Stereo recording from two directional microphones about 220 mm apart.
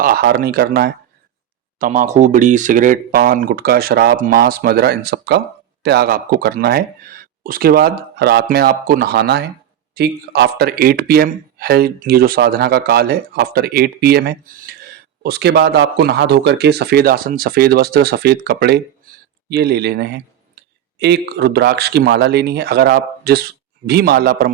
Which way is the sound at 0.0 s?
40° right (ahead or behind).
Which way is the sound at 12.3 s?
45° right (ahead or behind).